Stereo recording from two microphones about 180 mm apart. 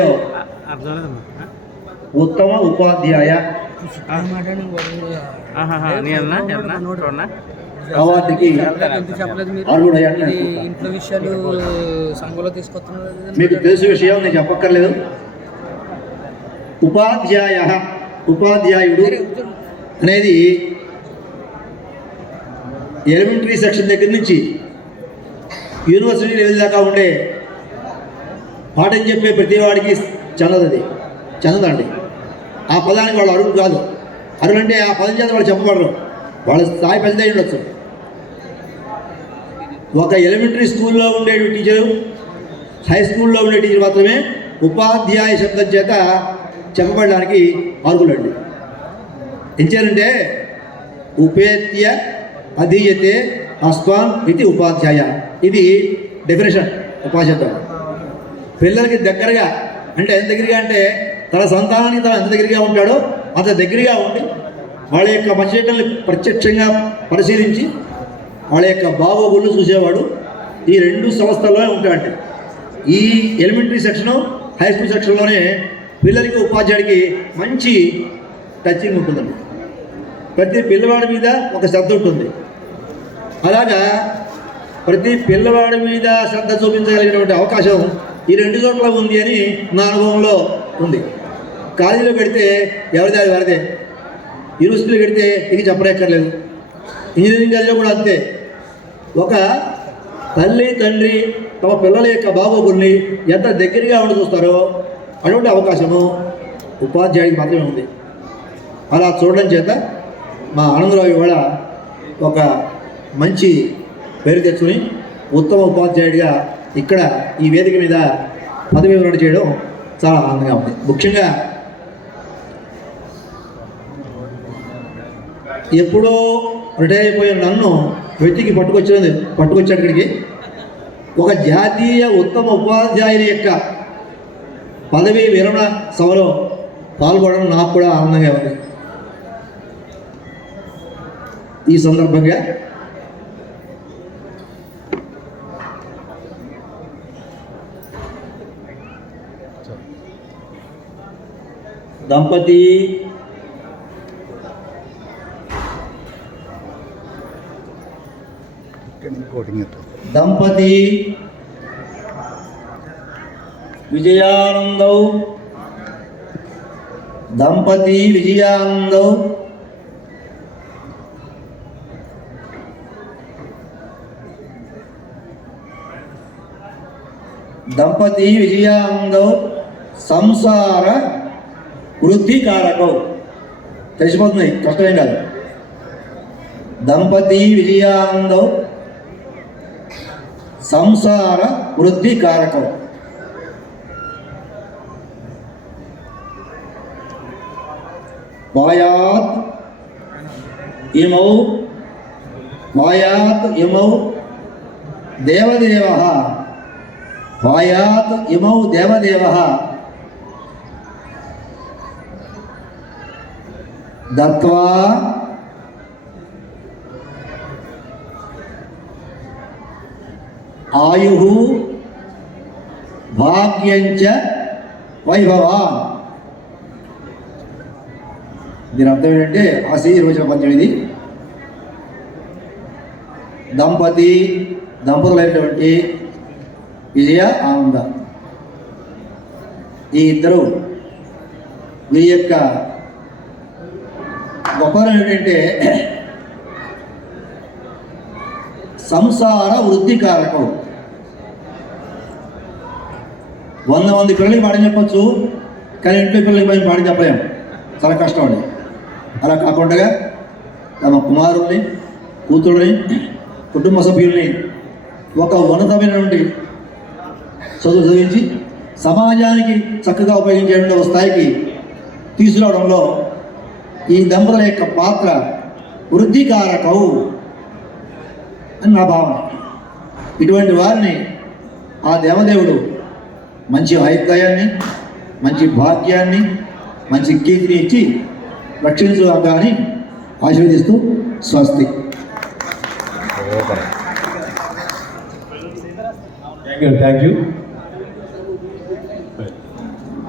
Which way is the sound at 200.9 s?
75° left (ahead or behind).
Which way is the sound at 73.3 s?
65° left (ahead or behind).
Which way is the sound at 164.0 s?
65° left (ahead or behind).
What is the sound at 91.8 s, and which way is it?
A man's voice, 65° left (ahead or behind).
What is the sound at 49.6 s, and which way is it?
A man's voice, 70° left (ahead or behind).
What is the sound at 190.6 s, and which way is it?
A man's voice, 70° left (ahead or behind).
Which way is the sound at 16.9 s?
55° left (ahead or behind).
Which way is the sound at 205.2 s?
75° left (ahead or behind).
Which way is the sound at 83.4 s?
70° left (ahead or behind).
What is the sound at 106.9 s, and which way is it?
A man's voice, 70° left (ahead or behind).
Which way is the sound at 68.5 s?
65° left (ahead or behind).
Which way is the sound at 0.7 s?
60° left (ahead or behind).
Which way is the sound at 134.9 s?
65° left (ahead or behind).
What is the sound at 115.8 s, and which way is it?
A man's voice, 75° left (ahead or behind).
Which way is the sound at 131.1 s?
70° left (ahead or behind).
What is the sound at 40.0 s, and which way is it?
A man's voice, 70° left (ahead or behind).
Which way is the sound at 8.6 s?
40° left (ahead or behind).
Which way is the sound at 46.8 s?
70° left (ahead or behind).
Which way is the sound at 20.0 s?
70° left (ahead or behind).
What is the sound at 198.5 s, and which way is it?
A man's voice, 70° left (ahead or behind).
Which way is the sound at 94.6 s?
70° left (ahead or behind).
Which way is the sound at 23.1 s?
70° left (ahead or behind).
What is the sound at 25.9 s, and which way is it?
A man's voice, 70° left (ahead or behind).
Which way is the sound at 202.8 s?
75° left (ahead or behind).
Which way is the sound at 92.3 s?
65° left (ahead or behind).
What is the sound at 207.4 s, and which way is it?
Speech, 65° left (ahead or behind).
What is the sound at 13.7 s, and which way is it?
A man's voice, 70° left (ahead or behind).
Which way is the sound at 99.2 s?
65° left (ahead or behind).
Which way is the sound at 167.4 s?
70° left (ahead or behind).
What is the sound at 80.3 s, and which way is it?
A man's voice, 65° left (ahead or behind).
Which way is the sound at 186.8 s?
65° left (ahead or behind).